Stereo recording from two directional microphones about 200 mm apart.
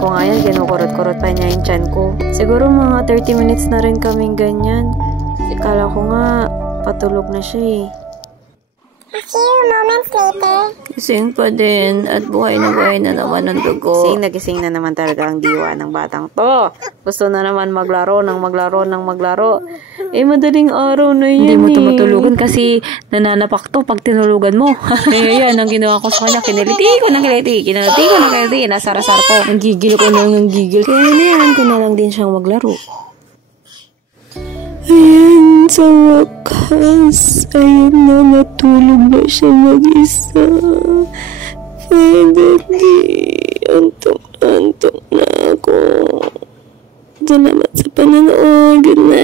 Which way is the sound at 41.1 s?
40° right (ahead or behind).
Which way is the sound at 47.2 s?
40° right (ahead or behind).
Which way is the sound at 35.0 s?
40° right (ahead or behind).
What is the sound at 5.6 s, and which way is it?
Speech, 35° right (ahead or behind).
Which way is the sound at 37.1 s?
35° right (ahead or behind).